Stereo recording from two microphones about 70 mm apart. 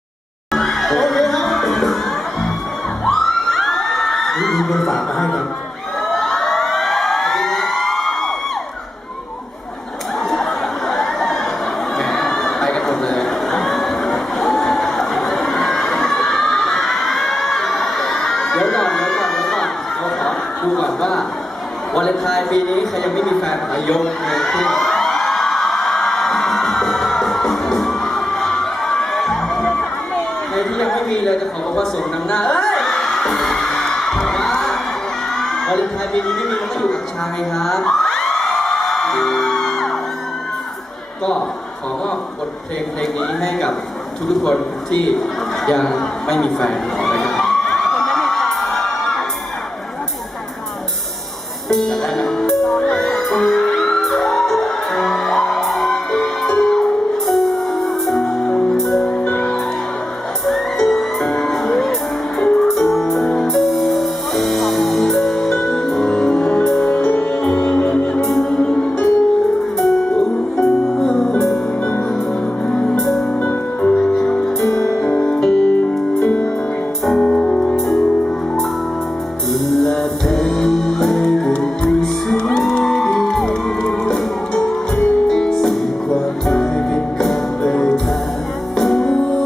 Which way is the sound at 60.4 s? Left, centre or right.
Centre.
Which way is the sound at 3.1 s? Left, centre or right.
Centre.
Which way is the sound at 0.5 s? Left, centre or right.
Centre.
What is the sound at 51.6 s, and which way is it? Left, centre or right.
Music, centre.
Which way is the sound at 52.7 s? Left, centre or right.
Centre.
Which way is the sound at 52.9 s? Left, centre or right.
Centre.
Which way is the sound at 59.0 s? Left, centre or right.
Left.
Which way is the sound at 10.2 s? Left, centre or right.
Centre.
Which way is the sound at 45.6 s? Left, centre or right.
Centre.